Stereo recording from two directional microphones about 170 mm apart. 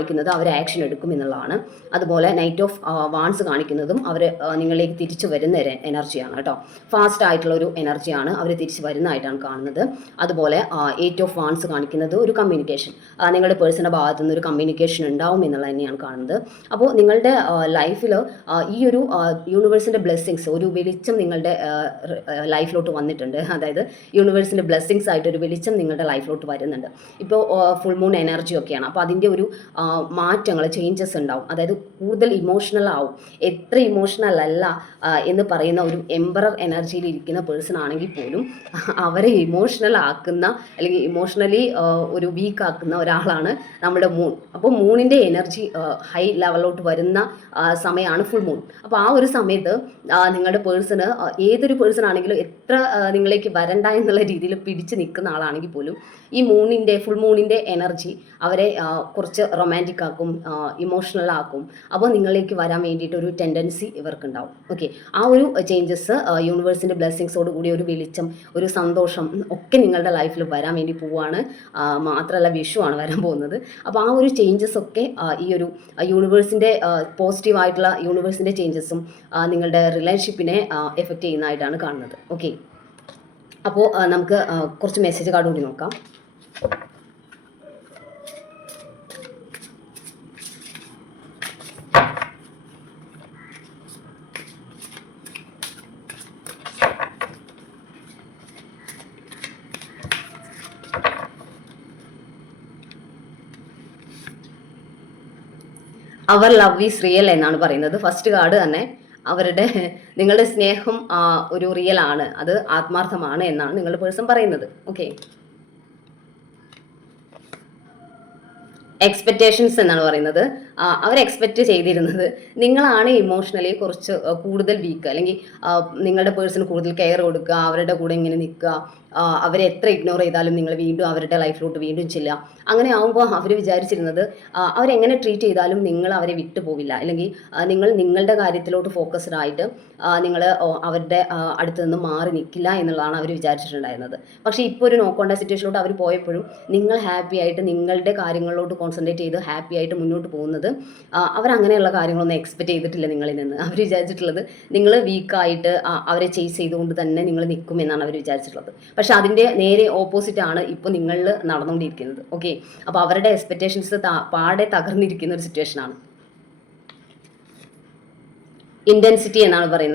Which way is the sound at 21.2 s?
20° right (ahead or behind).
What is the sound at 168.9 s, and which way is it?
A woman's voice, 20° right (ahead or behind).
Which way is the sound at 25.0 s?
15° right (ahead or behind).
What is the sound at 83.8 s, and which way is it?
A woman's voice, 20° right (ahead or behind).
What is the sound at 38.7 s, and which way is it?
Speech, 20° right (ahead or behind).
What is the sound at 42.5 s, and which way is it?
A woman's voice, 20° right (ahead or behind).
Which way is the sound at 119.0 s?
20° right (ahead or behind).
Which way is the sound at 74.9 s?
15° right (ahead or behind).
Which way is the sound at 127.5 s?
20° right (ahead or behind).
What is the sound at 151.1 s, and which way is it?
A woman's voice, 20° right (ahead or behind).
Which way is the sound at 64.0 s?
15° right (ahead or behind).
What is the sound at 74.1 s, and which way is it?
A woman's voice, 45° left (ahead or behind).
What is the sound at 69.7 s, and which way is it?
A woman's voice, 20° right (ahead or behind).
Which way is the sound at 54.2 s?
45° left (ahead or behind).